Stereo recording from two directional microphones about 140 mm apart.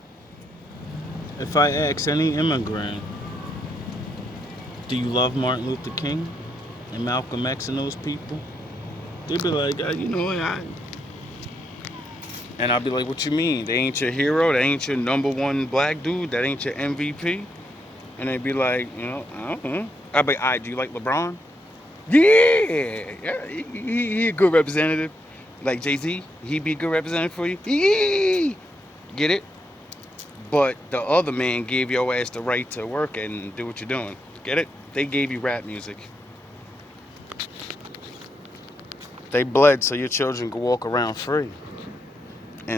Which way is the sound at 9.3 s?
30° left (ahead or behind).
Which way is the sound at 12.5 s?
35° left (ahead or behind).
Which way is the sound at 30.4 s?
10° left (ahead or behind).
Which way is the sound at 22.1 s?
10° left (ahead or behind).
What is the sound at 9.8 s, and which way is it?
Speech, 10° left (ahead or behind).